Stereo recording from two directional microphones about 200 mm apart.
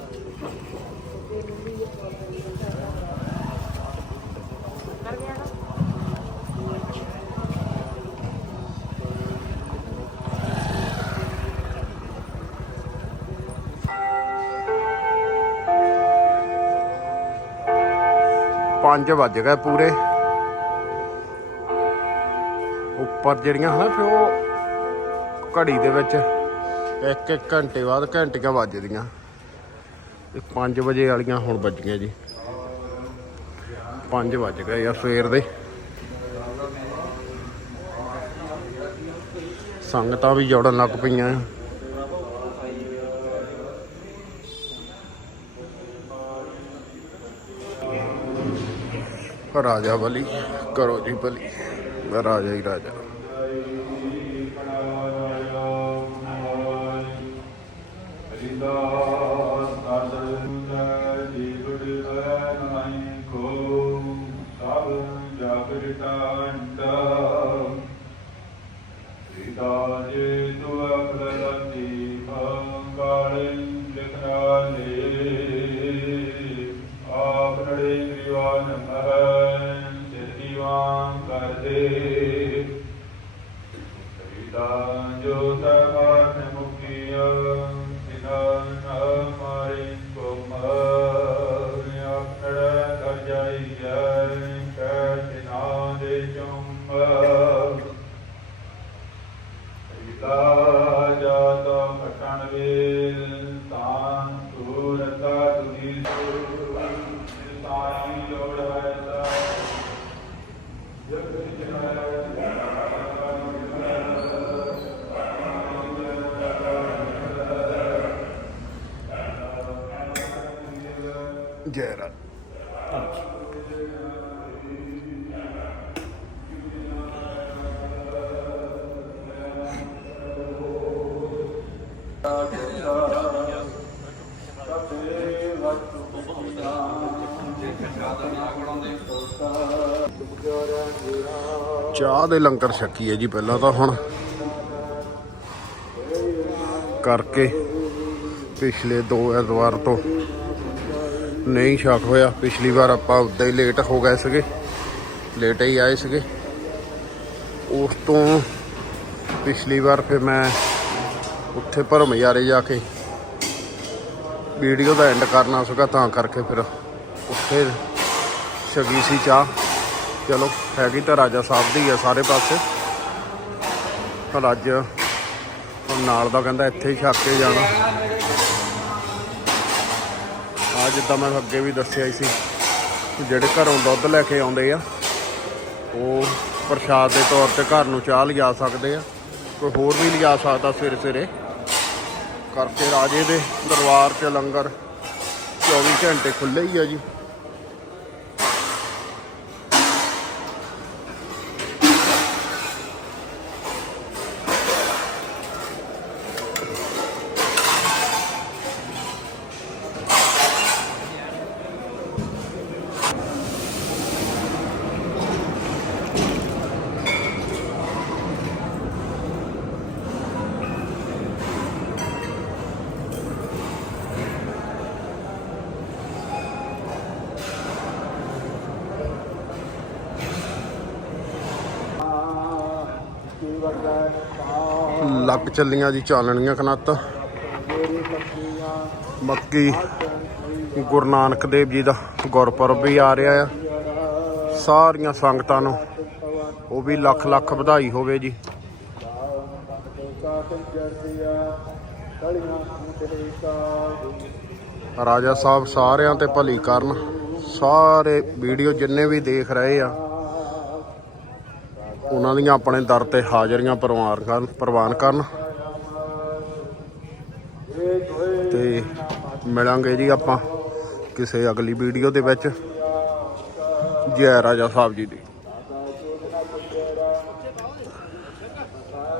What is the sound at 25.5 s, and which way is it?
A man's voice, 10° right (ahead or behind).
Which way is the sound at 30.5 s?
5° right (ahead or behind).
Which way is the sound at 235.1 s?
20° right (ahead or behind).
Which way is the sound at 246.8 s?
10° right (ahead or behind).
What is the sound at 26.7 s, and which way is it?
Speech, 25° right (ahead or behind).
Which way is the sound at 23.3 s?
10° right (ahead or behind).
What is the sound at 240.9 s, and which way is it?
A man's voice, 10° right (ahead or behind).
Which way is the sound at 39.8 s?
30° right (ahead or behind).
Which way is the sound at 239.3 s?
15° right (ahead or behind).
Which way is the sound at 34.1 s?
5° right (ahead or behind).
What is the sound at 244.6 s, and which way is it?
A man's voice, 20° right (ahead or behind).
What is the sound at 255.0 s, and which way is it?
A man's voice, 15° right (ahead or behind).